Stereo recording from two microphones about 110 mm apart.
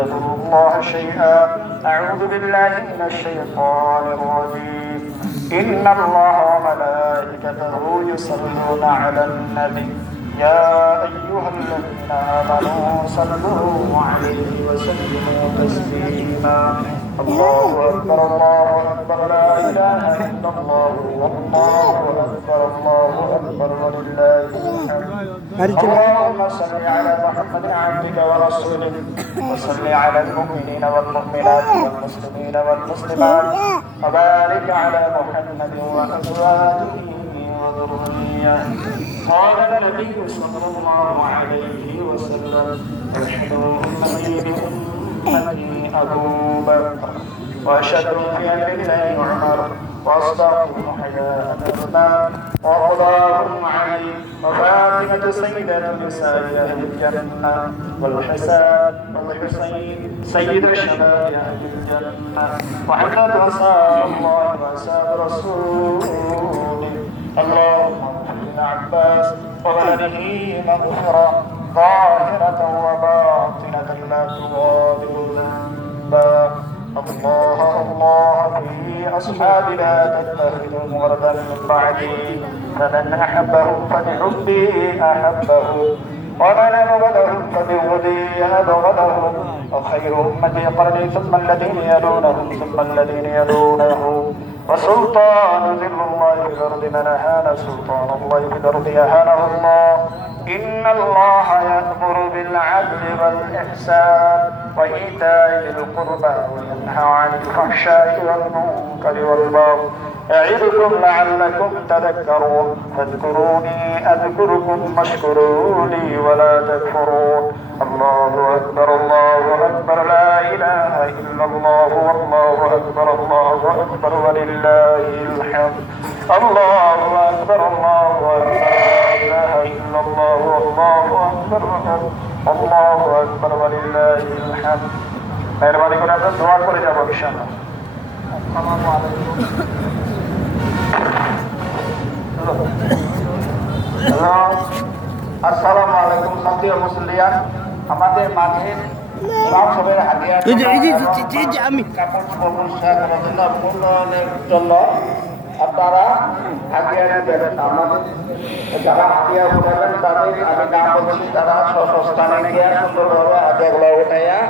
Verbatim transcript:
يذكروا الله شيئا أعوذ بالله من الشيطان الرجيم إن الله وملائكته يصلون على النبي يا أيها الذين آمنوا صلوا عليه وسلموا تسليما الله أكبر الله أكبر لا إله إلا الله والله أكبر الله أكبر ولله الحمد اللهم صل على محمد عبدك ورسولك وصل على المؤمنين والمؤمنات والمسلمين والمسلمات وبارك على محمد وأزواجه وذريته قال النبي صلى الله عليه وسلم أشهد أمتي بأمتي أبو بكر وأشهد في أمر الله عمر وأصدقهم حياء عثمان وقضاهم علي وفاطمة سيدة نساء أهل الجنة والحسن والحسين سيد شباب أهل الجنة وحفظ عصا الله وعصا رسوله اللهم ابن عباس وولده مغفرة ظاهرة وباطنة لا تغادر ذنبا الله الله في أصحاب لا تتخذوا وردا من بعدي فمن أحبه فبحبه أحبه ومن أبغضهم فبغضي أبغضهم وخير أمتي قرني ثم الذين يلونهم ثم الذين يلونهم وسلطان ذل الله في الأرض من أهان سلطان الله في الأرض أهانه الله إن الله يأمر بالعدل والإحسان وإيتاء ذي القربى وينهى عن الفحشاء والمنكر والبغي يعظكم لعلكم تذكرون فاذكروني أذكركم واشكروا لي ولا تكفرون الله أكبر الله أكبر لا إله إلا الله والله أكبر الله أكبر ولله الحمد الله أكبر الله أكبر لا إله إلا الله والله أكبر الله أكبر ولله الحمد মেহরবানি করে আপনারা দোয়া করে যাবো ইনশাআল্লাহ আসসালামু আলাইকুম হ্যালো আসসালামু আলাইকুম সাথীয় মুসলিয়ান আমাদের মাঝে ইমাম সাহেবের হাদিয়া এই যে আমি কাপড় পরিষ্কার করার জন্য উন্নয়নের জন্য আপনারা হাদিয়া দেবেন আমাদের যারা হাদিয়া উঠাবেন তাদের আমি নাম বলছি তারা স্বস্থানে গিয়ে সুন্দরভাবে হাদিয়াগুলো উঠাইয়া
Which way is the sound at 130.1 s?
15° left (ahead or behind).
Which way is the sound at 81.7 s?
50° left (ahead or behind).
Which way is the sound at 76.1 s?
35° left (ahead or behind).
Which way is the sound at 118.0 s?
25° left (ahead or behind).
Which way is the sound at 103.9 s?
30° left (ahead or behind).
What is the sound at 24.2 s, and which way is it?
A man's voice, 40° left (ahead or behind).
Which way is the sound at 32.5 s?
25° left (ahead or behind).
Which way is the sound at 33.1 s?
15° left (ahead or behind).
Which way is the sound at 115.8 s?
15° left (ahead or behind).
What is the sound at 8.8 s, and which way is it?
Speech, 35° left (ahead or behind).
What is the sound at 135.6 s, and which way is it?
A man's voice, 25° left (ahead or behind).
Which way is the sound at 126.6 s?
35° left (ahead or behind).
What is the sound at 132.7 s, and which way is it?
Vehicle, 25° left (ahead or behind).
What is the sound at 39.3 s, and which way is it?
A man's voice, 55° left (ahead or behind).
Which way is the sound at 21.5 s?
50° left (ahead or behind).